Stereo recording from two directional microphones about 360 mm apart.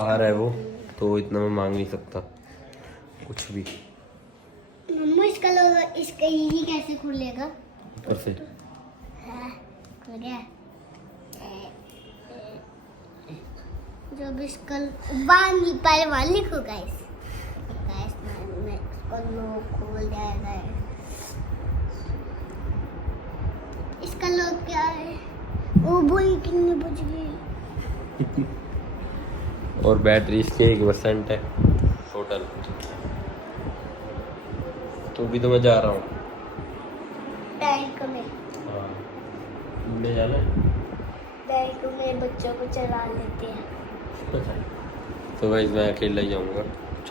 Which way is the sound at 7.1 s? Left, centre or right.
Centre.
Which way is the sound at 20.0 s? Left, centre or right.
Centre.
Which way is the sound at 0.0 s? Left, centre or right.
Centre.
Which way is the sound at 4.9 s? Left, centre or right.
Right.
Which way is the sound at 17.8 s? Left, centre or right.
Centre.